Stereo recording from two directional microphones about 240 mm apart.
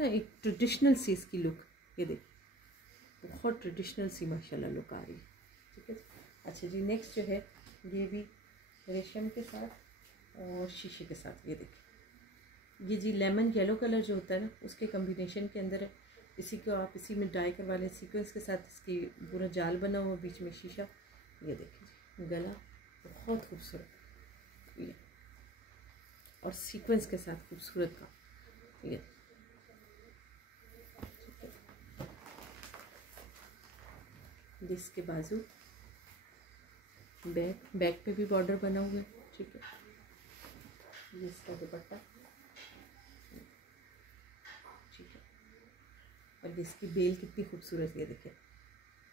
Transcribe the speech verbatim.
एक ट्रेडिशनल सी इसकी लुक, ये देखिए बहुत ट्रेडिशनल सी माशाल्लाह लुक आ रही है, ठीक है। अच्छा जी, नेक्स्ट जो है ये भी रेशम के साथ और शीशे के साथ, ये देखिए ये जी लेमन येलो कलर जो होता है ना उसके कम्बिनेशन के अंदर है। इसी को आप इसी में डाई करवा लें सीक्वेंस के साथ, इसकी पूरा जाल बना हुआ बीच में शीशा, ये देखिए गला बहुत खूबसूरत ये और सीक्वेंस के साथ खूबसूरत का ये। इसके बाजू बैक बैक पे भी बॉर्डर बना हुआ है, ठीक है। ये इसका दुपट्टा, ठीक है। और इसकी बेल कितनी खूबसूरत, ये देखिए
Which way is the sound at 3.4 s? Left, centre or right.
Left.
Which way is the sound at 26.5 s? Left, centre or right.
Left.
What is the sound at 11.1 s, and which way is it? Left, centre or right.
Speech, left.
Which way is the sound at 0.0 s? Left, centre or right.
Left.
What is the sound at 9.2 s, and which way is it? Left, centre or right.
Speech, left.